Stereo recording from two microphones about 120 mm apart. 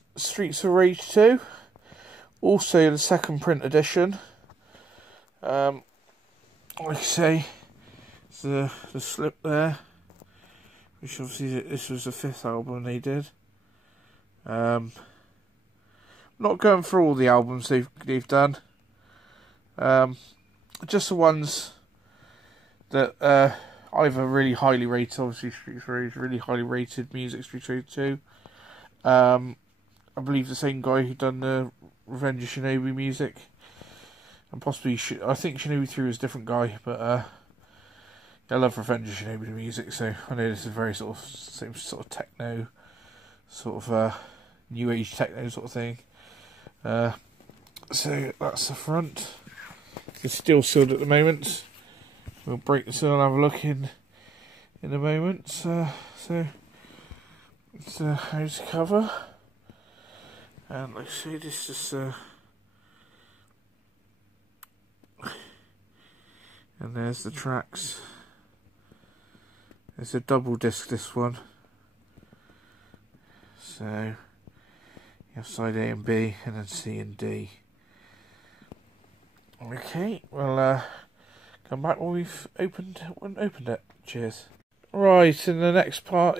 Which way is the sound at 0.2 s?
5° right (ahead or behind).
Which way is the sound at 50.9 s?
45° right (ahead or behind).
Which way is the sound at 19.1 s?
Centre (ahead or behind).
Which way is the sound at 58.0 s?
Centre (ahead or behind).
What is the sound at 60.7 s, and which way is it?
Speech, 5° right (ahead or behind).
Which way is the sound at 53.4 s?
35° right (ahead or behind).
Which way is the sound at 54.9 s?
25° right (ahead or behind).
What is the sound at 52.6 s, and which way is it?
Speech, 40° right (ahead or behind).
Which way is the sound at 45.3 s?
Centre (ahead or behind).